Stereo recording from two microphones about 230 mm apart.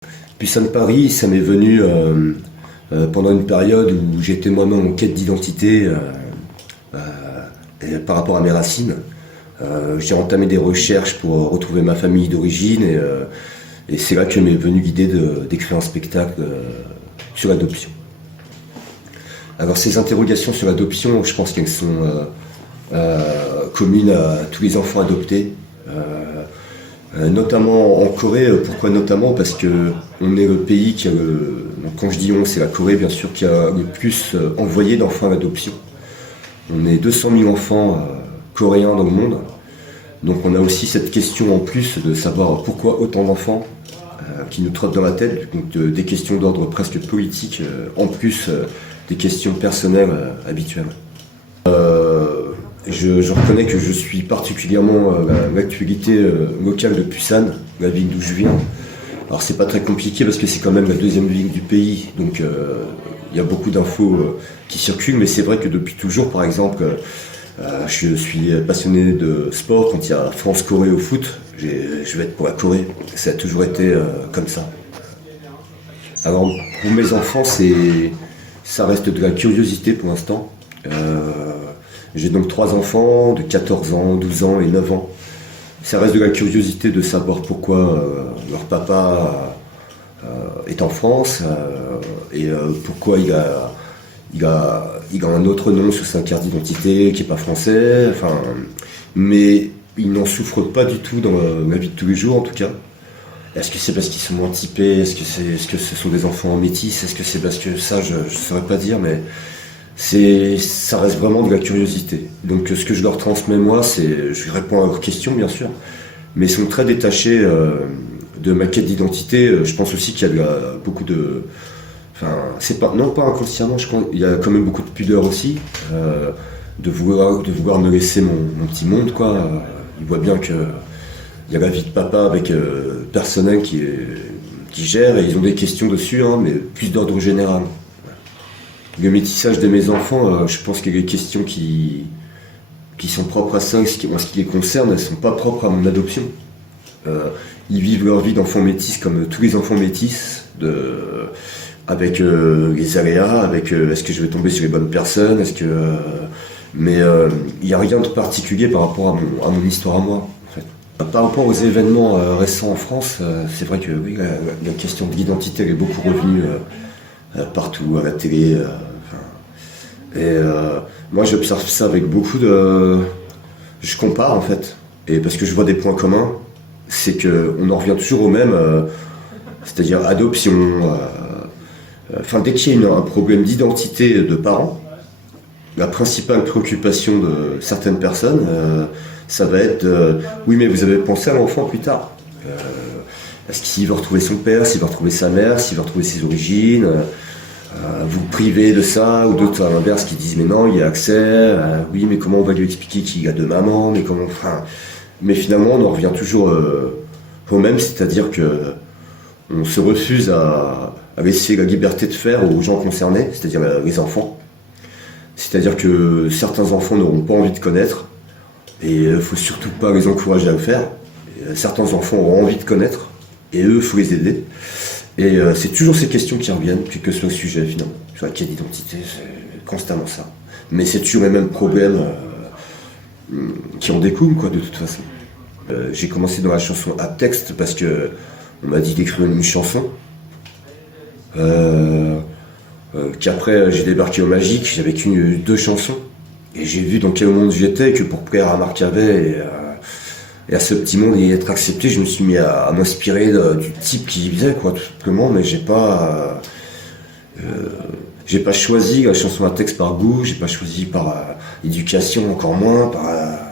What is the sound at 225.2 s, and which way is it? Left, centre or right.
Speech, left.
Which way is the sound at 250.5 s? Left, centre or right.
Left.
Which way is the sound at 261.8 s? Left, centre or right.
Left.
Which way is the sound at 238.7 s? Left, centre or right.
Left.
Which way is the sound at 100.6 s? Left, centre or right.
Left.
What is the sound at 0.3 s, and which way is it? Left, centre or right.
Speech, left.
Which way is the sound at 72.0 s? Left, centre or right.
Left.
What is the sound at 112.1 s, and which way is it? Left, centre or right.
Speech, left.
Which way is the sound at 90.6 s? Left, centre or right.
Left.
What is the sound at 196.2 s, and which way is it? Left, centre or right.
Speech, left.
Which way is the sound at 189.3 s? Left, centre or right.
Left.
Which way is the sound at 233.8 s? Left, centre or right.
Left.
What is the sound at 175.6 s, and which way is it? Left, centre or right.
Speech, left.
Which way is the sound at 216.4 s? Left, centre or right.
Left.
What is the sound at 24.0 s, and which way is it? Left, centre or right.
Speech, left.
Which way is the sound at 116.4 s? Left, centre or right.
Left.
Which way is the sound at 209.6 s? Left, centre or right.
Left.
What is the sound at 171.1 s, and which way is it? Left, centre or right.
Speech, left.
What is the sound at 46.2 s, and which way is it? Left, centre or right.
Speech, left.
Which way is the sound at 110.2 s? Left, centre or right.
Left.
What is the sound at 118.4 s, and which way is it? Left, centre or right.
Speech, left.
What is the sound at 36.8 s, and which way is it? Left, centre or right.
Speech, left.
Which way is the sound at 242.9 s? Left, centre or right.
Left.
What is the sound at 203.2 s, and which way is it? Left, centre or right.
Speech, left.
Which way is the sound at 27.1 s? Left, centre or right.
Left.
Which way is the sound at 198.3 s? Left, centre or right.
Left.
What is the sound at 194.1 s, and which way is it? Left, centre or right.
Speech, left.